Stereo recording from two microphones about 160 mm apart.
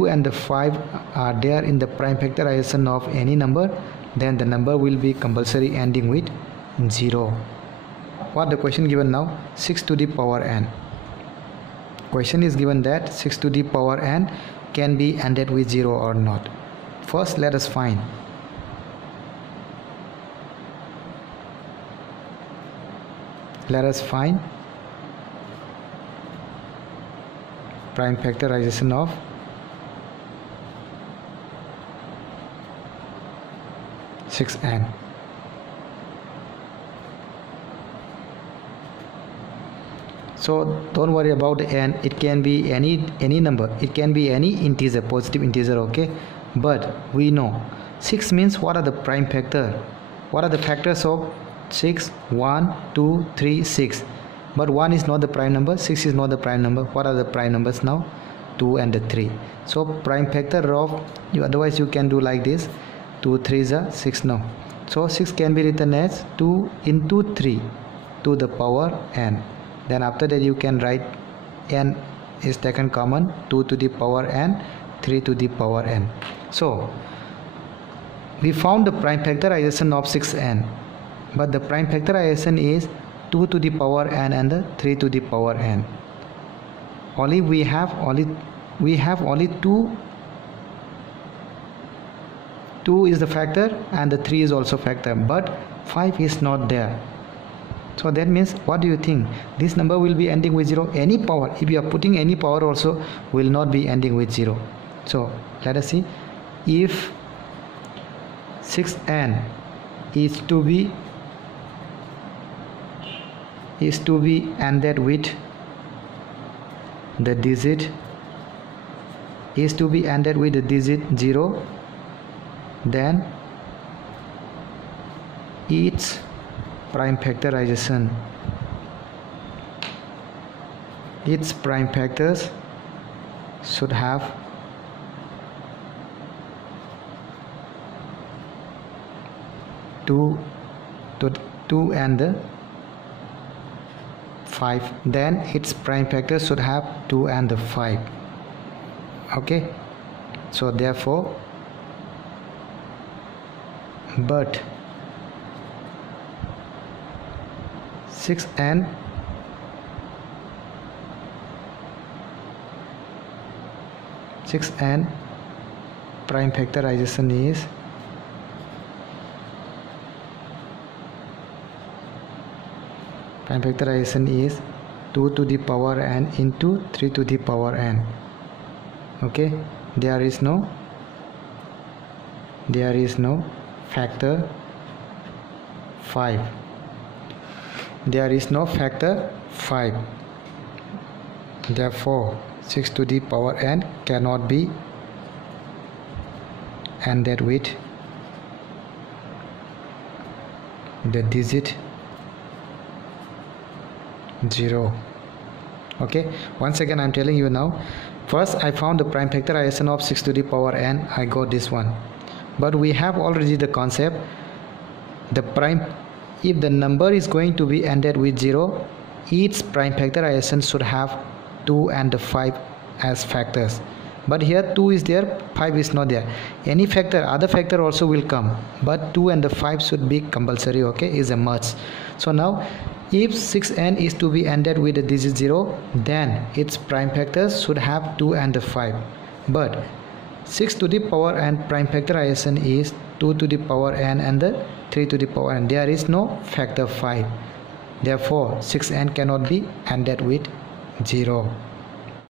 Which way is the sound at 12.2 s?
50° right (ahead or behind).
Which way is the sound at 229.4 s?
45° right (ahead or behind).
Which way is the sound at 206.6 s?
55° right (ahead or behind).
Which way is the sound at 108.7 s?
45° right (ahead or behind).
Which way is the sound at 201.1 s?
40° right (ahead or behind).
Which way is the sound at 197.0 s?
50° right (ahead or behind).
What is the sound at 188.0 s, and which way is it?
Speech, 40° right (ahead or behind).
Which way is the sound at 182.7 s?
45° right (ahead or behind).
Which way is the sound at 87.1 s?
45° right (ahead or behind).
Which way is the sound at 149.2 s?
55° right (ahead or behind).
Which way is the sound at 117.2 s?
40° right (ahead or behind).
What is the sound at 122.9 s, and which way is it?
Speech, 45° right (ahead or behind).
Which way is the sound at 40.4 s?
45° right (ahead or behind).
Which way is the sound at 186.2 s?
45° right (ahead or behind).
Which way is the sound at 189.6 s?
55° right (ahead or behind).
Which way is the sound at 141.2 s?
50° right (ahead or behind).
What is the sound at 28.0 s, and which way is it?
A man's voice, 45° right (ahead or behind).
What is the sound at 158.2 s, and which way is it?
Speech, 50° right (ahead or behind).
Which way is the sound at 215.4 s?
50° right (ahead or behind).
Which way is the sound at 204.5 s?
45° right (ahead or behind).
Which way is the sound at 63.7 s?
50° right (ahead or behind).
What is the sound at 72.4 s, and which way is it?
Speech, 45° right (ahead or behind).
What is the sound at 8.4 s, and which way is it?
Speech, 50° right (ahead or behind).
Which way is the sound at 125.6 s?
45° right (ahead or behind).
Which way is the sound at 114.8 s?
45° right (ahead or behind).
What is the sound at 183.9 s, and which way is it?
Speech, 50° right (ahead or behind).